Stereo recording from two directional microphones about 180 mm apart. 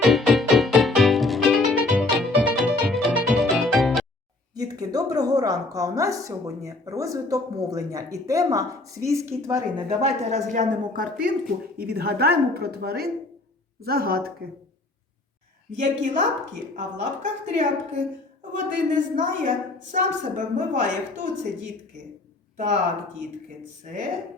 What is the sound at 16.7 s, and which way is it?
A woman's voice, 40° right (ahead or behind).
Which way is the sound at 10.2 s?
40° right (ahead or behind).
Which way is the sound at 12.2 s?
60° right (ahead or behind).